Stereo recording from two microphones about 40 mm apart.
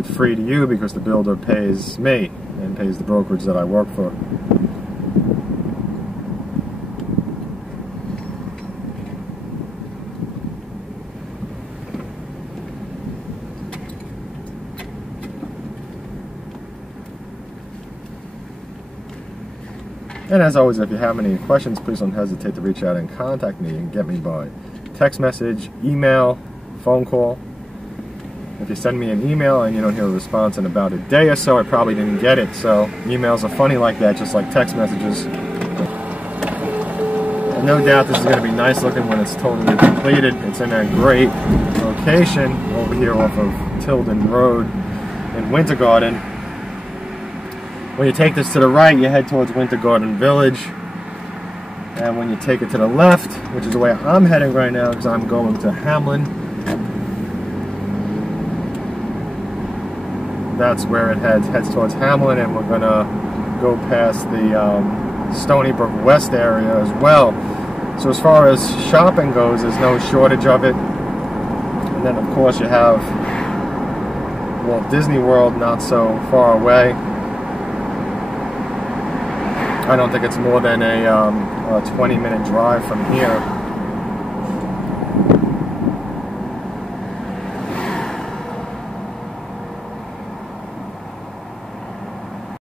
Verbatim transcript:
free to you because the builder pays me and pays the brokerage that I work for. And as always, if you have any questions, please don't hesitate to reach out and contact me. You can get me by text message, email, phone call. If you send me an email and you don't hear a response in about a day or so, I probably didn't get it. So emails are funny like that, just like text messages. And no doubt this is going to be nice looking when it's totally completed. It's in a great location over here off of Tilden Road in Winter Garden. When you take this to the right, you head towards Winter Garden Village. And when you take it to the left, which is the way I'm heading right now because I'm going to Hamlin, that's where it heads, heads towards Hamlin, and we're going to go past the um, Stony Brook West area as well. So as far as shopping goes, there's no shortage of it. And then of course you have Walt Disney World not so far away. I don't think it's more than a, um, a twenty minute drive from here.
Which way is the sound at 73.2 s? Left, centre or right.
Centre.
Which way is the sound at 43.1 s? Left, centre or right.
Right.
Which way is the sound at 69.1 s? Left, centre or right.
Centre.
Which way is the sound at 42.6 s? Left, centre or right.
Right.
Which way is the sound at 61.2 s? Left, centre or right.
Centre.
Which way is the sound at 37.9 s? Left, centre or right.
Right.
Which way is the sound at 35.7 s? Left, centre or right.
Right.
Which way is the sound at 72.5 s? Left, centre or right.
Centre.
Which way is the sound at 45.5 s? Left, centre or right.
Centre.